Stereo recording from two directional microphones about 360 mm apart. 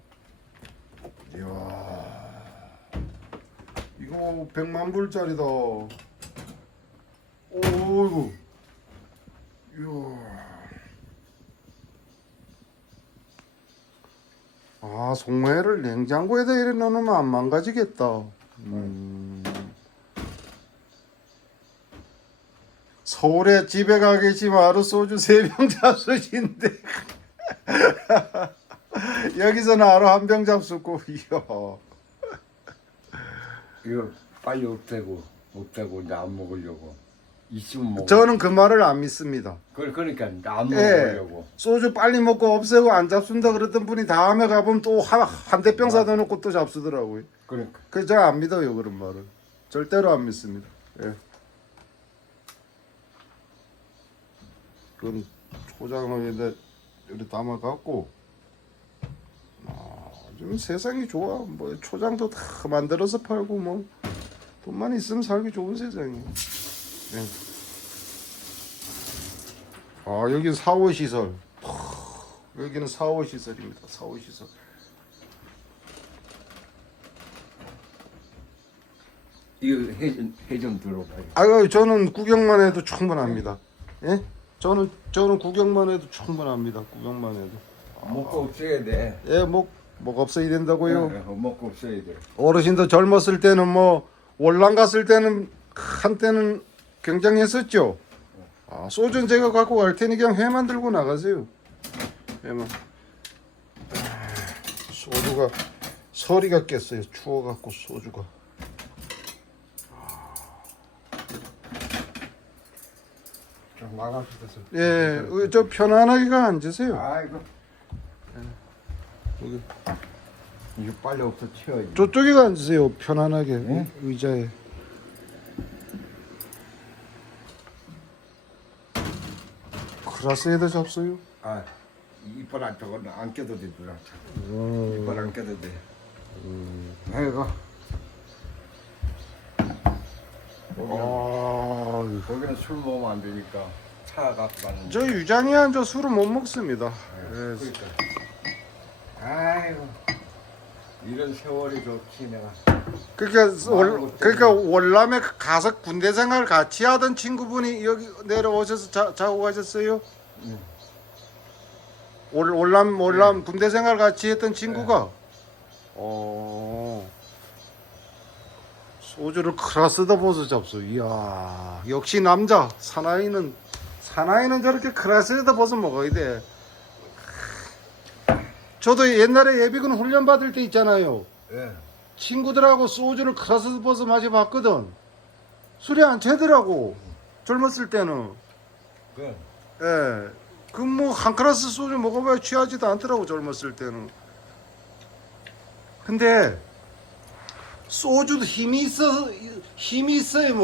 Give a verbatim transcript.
이야, 이거 백만 불짜리다. 오이구, 이야. 아, 송해를 냉장고에다 이래 넣으면 안 망가지겠다. 음. 서울에 집에 가 계시면 하루 소주 세 병 잡수신데 여기서는 하루 한 병 잡수고. 이거 이거 빨리 없애고 없애고 이제 안 먹으려고. 있으면 먹어. 저는 그 말을 안 믿습니다. 그, 그러니까 안 먹으려고. 예, 소주 빨리 먹고 없애고 안 잡순다 그랬던 분이 다음에 가보면 또 한 대병 사다 놓고 또 잡수더라고요. 그러니까. 그래서 제가 안 믿어요, 그런 말을. 절대로 안 믿습니다. 예. 그럼 초장을 이렇게 담아갖고, 아, 요즘 세상이 좋아. 뭐 초장도 다 만들어서 팔고 뭐 돈만 있으면 살기 좋은 세상이에요. 네. 아, 여기는 사오 시설. 여기는 사오 시설입니다. 사오 시설. 이거 해전 해전 들어가요. 아유, 저는 구경만 해도 충분합니다. 예? 저는 저는 구경만 해도 충분합니다. 구경만 해도. 먹고 없어야 돼. 예, 먹 먹 없어야 된다고요. 네, 먹고 없어야 돼. 어르신도 젊었을 때는 뭐 월남 갔을 때는 한때는 굉장했었죠. 아, 소주는 제가 갖고 갈 테니 그냥 회만 들고 나가세요. 회만. 소주가 서리가 깼어요. 추워갖고 소주가. 좀 나가주세요. 예, 저 편안하게 앉으세요. 아이고. 여기. 이거 빨리 없어 치워야지. 저쪽에 앉으세요. 편안하게. 네? 의자에. 클라스에다 잡어요? 아, 이빨 안 저건 안 껴도 되더라. 이빨 안 껴도 돼. 음. 아이고. 거기는, 거기는 술 먹으면 안 되니까 차 갖고 가는. 저 유장이 앉아 술을 못 먹습니다. 네, 그러니까. 아이고. 이런 세월이 좋지 내가. 그러니까 월, 그러니까 월남에 가서 군대 생활 같이 하던 친구분이 여기 내려오셔서 자, 자고 가셨어요? 응. 월 월남 월남 네. 군대 생활 같이 했던 친구가. 네. 어. 소주를 클라스다 보서 잡수. 이야, 역시 남자. 사나이는 사나이는 저렇게 클라스에다 벗어 먹어야 돼. 저도 옛날에 예비군 훈련 받을 때 있잖아요. 예. 친구들하고 소주를 클라스 벗어 마셔봤거든. 술이 안 채더라고. 젊었을 때는. 네. 예. 그 뭐 한 클라스 소주 먹어봐야 취하지도 않더라고, 젊었을 때는. 근데 소주도 힘이 있어 힘이 있어요. 뭐.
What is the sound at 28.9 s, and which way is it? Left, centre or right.
Speech, centre.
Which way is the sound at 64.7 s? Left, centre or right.
Centre.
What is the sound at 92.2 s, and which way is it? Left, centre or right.
Speech, centre.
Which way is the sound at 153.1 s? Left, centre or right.
Centre.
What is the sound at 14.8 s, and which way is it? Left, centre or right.
Speech, centre.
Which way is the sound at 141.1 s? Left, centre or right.
Centre.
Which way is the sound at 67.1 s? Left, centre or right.
Centre.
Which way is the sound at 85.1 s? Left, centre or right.
Centre.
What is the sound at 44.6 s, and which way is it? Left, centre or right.
Speech, centre.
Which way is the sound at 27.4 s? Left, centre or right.
Centre.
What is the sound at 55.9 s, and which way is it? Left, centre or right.
Speech, centre.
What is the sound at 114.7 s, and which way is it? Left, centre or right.
Speech, centre.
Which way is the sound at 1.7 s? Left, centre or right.
Centre.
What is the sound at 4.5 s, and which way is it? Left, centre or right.
Speech, centre.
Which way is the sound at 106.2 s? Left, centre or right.
Centre.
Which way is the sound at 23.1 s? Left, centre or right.
Centre.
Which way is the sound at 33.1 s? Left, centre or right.
Centre.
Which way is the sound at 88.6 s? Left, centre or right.
Centre.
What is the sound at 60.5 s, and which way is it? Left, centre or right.
Speech, centre.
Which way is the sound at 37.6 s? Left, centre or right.
Centre.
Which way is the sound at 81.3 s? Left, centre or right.
Centre.